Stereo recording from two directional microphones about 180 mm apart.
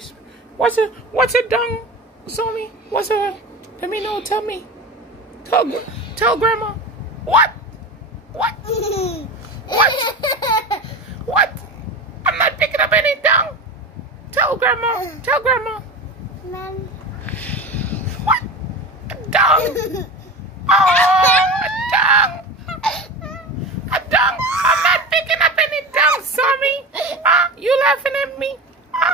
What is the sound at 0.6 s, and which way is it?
A man's voice, 5° left (ahead or behind).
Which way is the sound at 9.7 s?
25° left (ahead or behind).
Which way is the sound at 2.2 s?
60° left (ahead or behind).